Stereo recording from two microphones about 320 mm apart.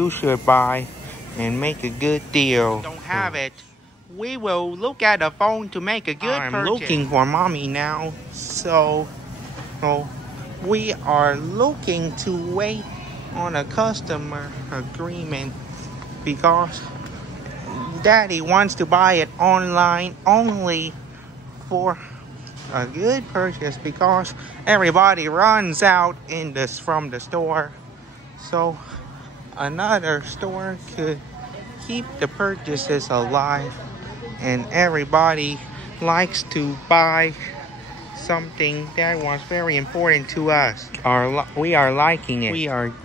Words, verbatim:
You should buy and make a good deal. Don't have it. We will look at the phone to make a good I'm purchase. Looking for mommy now, so oh, we are looking to wait on a customer agreement because daddy wants to buy it online only for a good purchase because everybody runs out in this from the store, so another store could keep the purchases alive, and everybody likes to buy something that was very important to us. Our, we are liking it. We are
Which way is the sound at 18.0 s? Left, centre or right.
Centre.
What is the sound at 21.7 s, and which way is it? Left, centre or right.
Speech, centre.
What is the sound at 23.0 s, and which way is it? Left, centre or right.
Speech, centre.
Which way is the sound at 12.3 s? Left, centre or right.
Centre.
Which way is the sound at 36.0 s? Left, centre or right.
Centre.